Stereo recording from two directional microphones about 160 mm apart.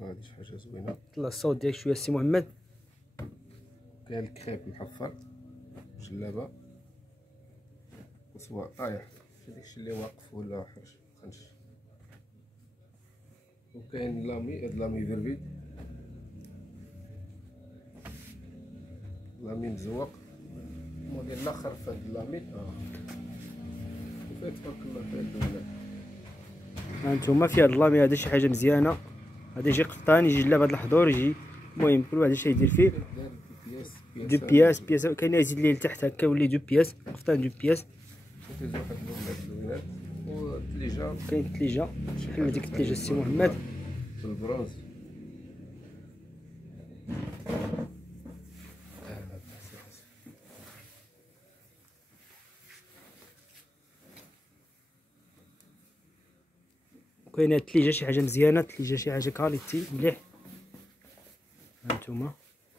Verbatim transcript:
هادي شي حاجه زوينه. طلع الصوت ديال شويه السي محمد. كاين الكريب محفر جلابه وسواء طايح داكشي اللي واقف ولا حرش خنش. وكاين لامي هاد لامي فيرفيد لامي مزوق الموديل الاخر في هاد لامي. اه وفيه تبارك الله فيه الدولات. هانتوما في هاد لامي هذا شي حاجه مزيانه. هذا يجي قفطان يجي جلاب هاد الحضور يجي المهم كل واحد اش يدير فيه دو بياس بياس كاين يزيد ليه لتحت هكا يولي دو بياس قفطان دو بياس. كاين واحد اللونات والثليجه كاين الثليجه شحال ديك الثليجه السي محمد بالبرونز. كاينه الثليجه شي حاجه مزيانه الثليجه شي حاجه كاليتي مليح. هانتوما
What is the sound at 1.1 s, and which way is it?
Speech, centre (ahead or behind).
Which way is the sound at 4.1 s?
35° left (ahead or behind).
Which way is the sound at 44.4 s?
30° left (ahead or behind).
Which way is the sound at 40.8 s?
25° left (ahead or behind).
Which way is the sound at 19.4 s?
20° left (ahead or behind).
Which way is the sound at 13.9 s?
40° left (ahead or behind).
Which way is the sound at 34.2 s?
15° left (ahead or behind).